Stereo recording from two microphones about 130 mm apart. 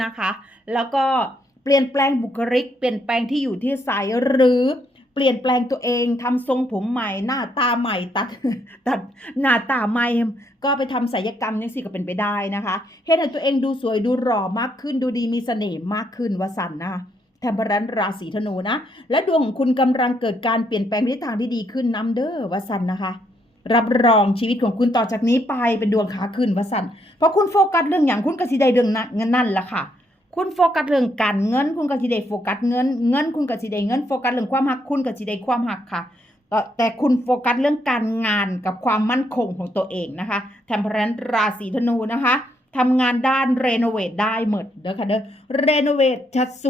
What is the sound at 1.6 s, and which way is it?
A woman's voice, 25° left (ahead or behind).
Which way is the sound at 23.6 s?
40° left (ahead or behind).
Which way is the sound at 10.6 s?
35° left (ahead or behind).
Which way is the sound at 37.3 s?
5° left (ahead or behind).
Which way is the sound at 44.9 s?
45° left (ahead or behind).